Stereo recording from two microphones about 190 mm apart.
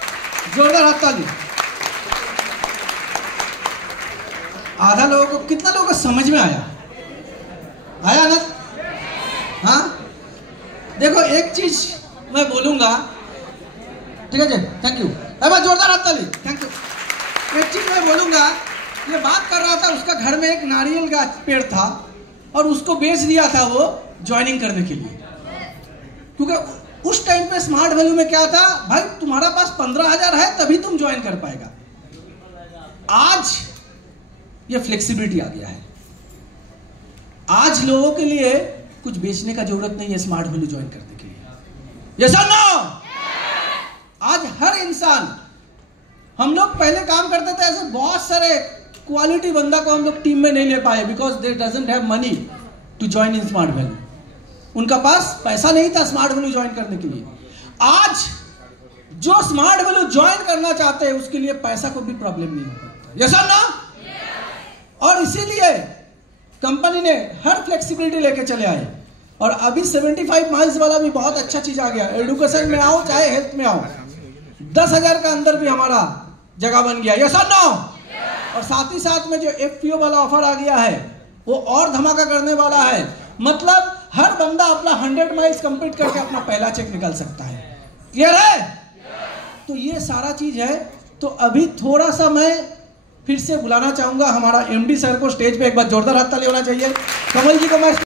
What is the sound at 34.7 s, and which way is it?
A man's voice, 35° right (ahead or behind).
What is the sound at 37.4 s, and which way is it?
A man's voice, 40° right (ahead or behind).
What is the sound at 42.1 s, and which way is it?
Speech, 40° right (ahead or behind).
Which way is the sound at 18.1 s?
65° right (ahead or behind).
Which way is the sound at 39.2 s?
40° right (ahead or behind).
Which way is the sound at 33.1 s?
35° right (ahead or behind).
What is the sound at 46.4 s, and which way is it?
A woman's voice, 40° right (ahead or behind).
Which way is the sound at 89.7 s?
40° right (ahead or behind).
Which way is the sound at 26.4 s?
40° right (ahead or behind).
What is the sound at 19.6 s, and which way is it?
A man's voice, 60° right (ahead or behind).